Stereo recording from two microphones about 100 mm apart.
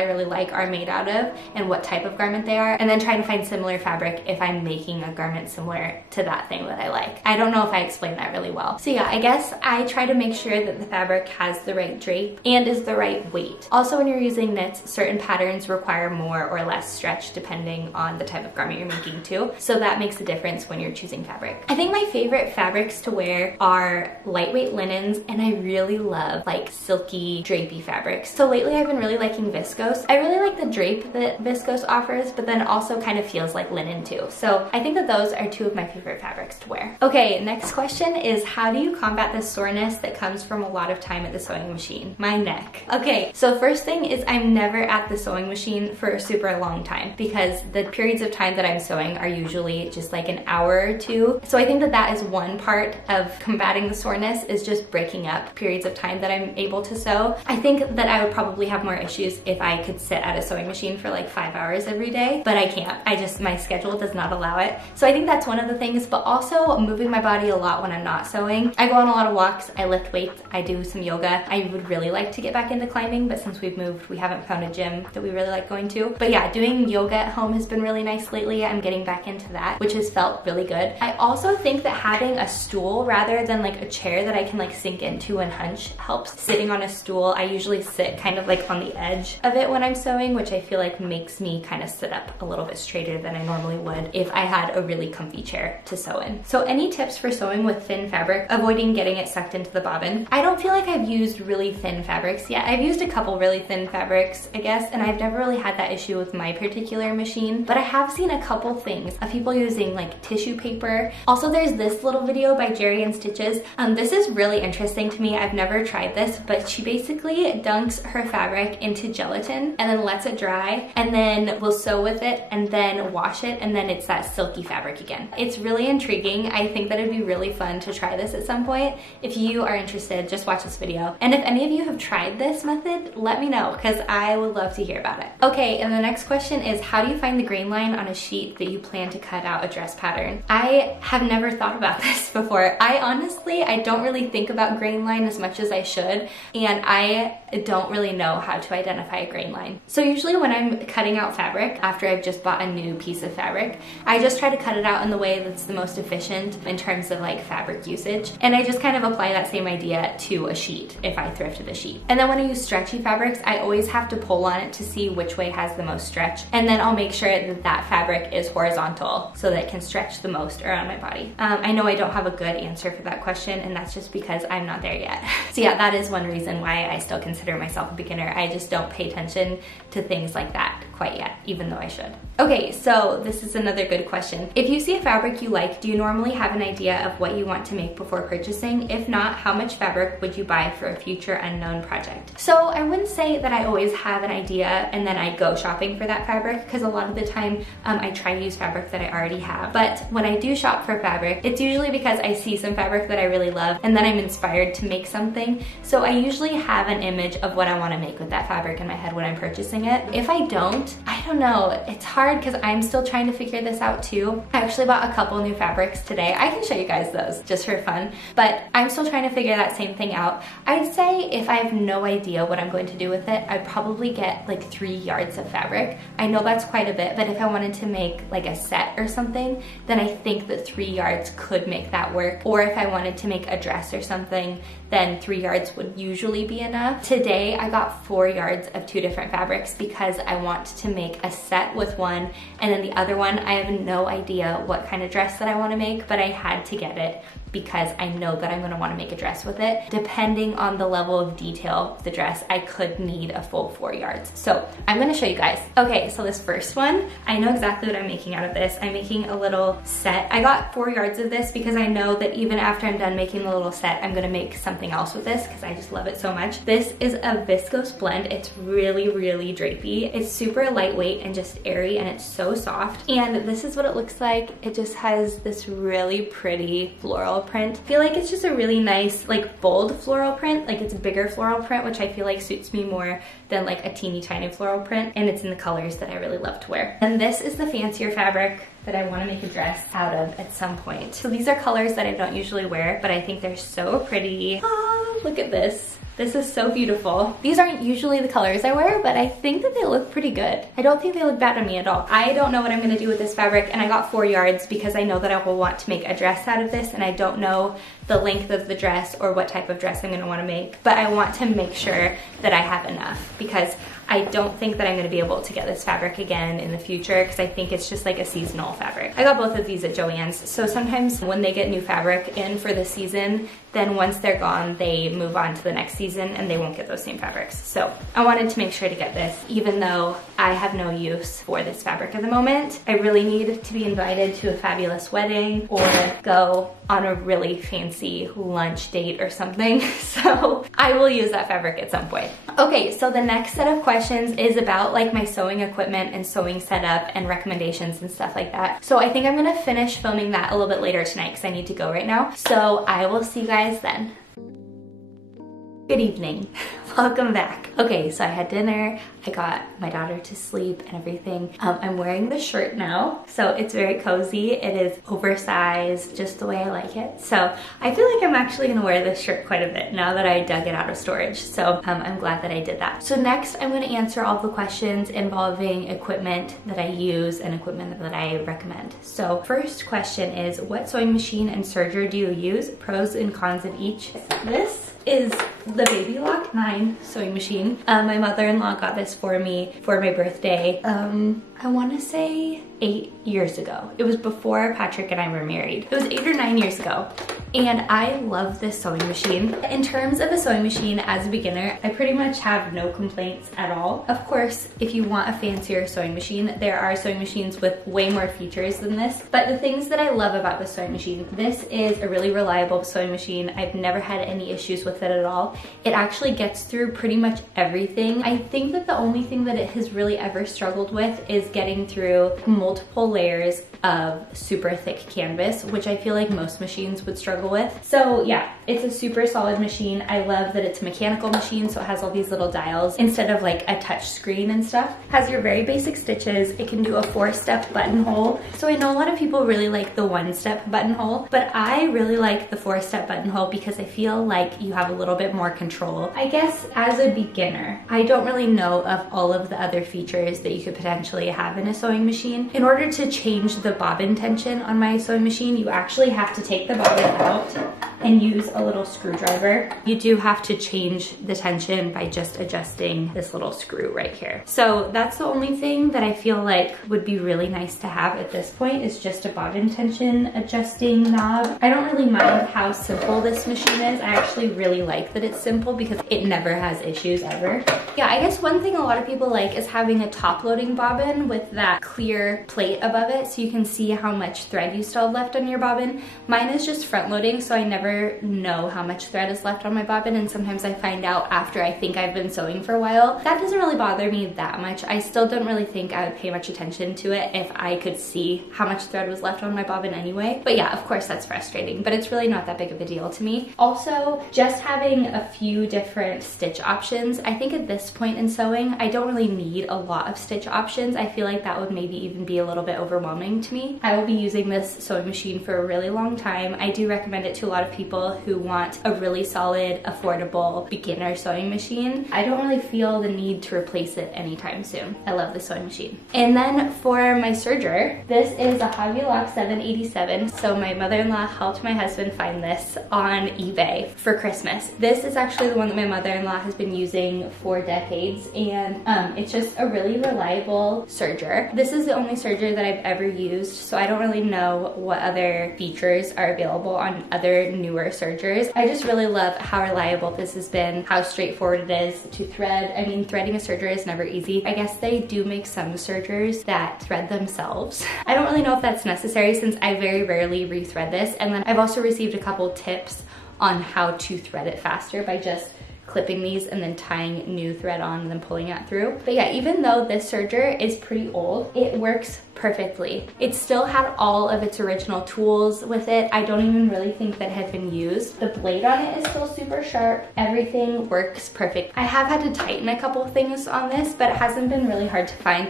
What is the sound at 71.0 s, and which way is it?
A woman's voice, 5° left (ahead or behind).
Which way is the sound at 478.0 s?
10° left (ahead or behind).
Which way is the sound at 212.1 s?
5° left (ahead or behind).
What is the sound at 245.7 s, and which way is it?
A woman's voice, centre (ahead or behind).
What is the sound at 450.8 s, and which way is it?
A woman's voice, 15° left (ahead or behind).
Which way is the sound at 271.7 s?
5° left (ahead or behind).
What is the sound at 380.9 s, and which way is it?
A woman's voice, 5° left (ahead or behind).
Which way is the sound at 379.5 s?
15° right (ahead or behind).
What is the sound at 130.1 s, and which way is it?
A woman's voice, 15° right (ahead or behind).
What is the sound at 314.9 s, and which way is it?
A woman's voice, 10° left (ahead or behind).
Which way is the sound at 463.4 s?
15° left (ahead or behind).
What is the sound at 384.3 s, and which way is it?
A woman's voice, 15° right (ahead or behind).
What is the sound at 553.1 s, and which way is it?
A woman's voice, 10° right (ahead or behind).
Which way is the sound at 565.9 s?
10° right (ahead or behind).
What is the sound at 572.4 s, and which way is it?
A woman's voice, 5° right (ahead or behind).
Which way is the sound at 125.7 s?
5° right (ahead or behind).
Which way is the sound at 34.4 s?
5° left (ahead or behind).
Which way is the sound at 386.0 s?
15° left (ahead or behind).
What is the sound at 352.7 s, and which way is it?
A woman's voice, 15° left (ahead or behind).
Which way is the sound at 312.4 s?
5° left (ahead or behind).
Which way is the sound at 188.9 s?
5° right (ahead or behind).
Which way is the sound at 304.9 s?
5° right (ahead or behind).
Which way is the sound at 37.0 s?
10° left (ahead or behind).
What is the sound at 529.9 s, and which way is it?
A woman's voice, 10° right (ahead or behind).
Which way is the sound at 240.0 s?
Centre (ahead or behind).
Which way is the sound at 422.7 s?
Centre (ahead or behind).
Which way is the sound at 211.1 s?
Centre (ahead or behind).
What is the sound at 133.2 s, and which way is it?
A woman's voice, 10° right (ahead or behind).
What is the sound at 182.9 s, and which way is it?
A woman's voice, centre (ahead or behind).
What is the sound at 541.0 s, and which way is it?
A woman's voice, 10° right (ahead or behind).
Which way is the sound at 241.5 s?
Centre (ahead or behind).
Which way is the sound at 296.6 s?
15° right (ahead or behind).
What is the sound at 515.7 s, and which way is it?
Speech, 5° left (ahead or behind).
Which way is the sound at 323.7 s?
5° left (ahead or behind).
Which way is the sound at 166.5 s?
5° left (ahead or behind).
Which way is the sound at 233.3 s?
15° left (ahead or behind).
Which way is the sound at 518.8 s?
10° left (ahead or behind).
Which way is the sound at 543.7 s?
10° right (ahead or behind).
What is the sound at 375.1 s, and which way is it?
A woman's voice, centre (ahead or behind).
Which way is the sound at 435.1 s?
20° left (ahead or behind).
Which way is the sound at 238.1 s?
20° right (ahead or behind).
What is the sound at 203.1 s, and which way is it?
A woman's voice, centre (ahead or behind).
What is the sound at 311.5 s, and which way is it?
A woman's voice, 15° right (ahead or behind).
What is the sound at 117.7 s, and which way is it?
A woman's voice, 10° right (ahead or behind).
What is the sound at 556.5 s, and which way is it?
A woman's voice, 5° right (ahead or behind).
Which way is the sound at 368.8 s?
15° left (ahead or behind).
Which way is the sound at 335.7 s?
15° left (ahead or behind).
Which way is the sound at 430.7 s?
10° left (ahead or behind).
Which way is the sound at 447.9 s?
15° left (ahead or behind).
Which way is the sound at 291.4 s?
5° left (ahead or behind).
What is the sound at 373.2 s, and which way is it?
A woman's voice, 10° left (ahead or behind).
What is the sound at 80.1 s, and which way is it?
A woman's voice, 5° left (ahead or behind).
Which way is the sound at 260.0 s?
5° left (ahead or behind).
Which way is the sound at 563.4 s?
5° right (ahead or behind).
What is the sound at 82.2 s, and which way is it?
A woman's voice, 15° left (ahead or behind).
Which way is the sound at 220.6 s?
Centre (ahead or behind).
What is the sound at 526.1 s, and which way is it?
A woman's voice, 15° right (ahead or behind).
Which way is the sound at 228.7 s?
5° left (ahead or behind).